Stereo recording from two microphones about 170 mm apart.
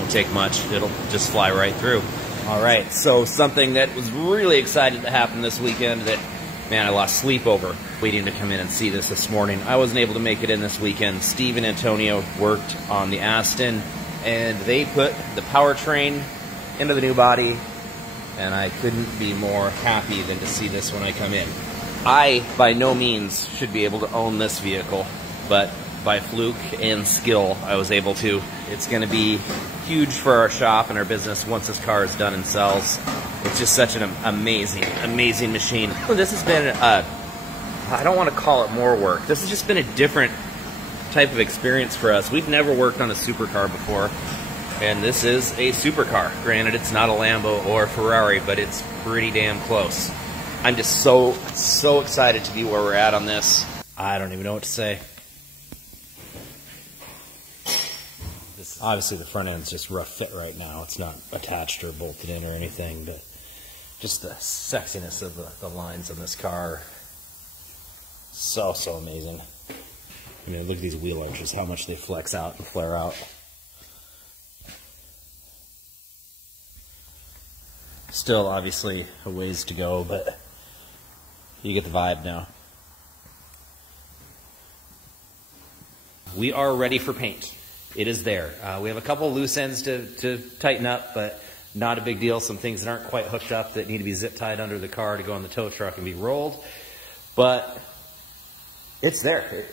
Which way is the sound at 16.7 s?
15° right (ahead or behind).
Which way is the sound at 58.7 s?
25° left (ahead or behind).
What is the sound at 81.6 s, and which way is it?
Speech, 35° left (ahead or behind).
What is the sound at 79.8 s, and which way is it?
Speech, 30° left (ahead or behind).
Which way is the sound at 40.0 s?
Centre (ahead or behind).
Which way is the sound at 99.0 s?
20° right (ahead or behind).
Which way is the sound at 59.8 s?
30° left (ahead or behind).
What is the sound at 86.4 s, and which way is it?
Speech, 5° right (ahead or behind).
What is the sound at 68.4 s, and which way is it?
Speech, 25° left (ahead or behind).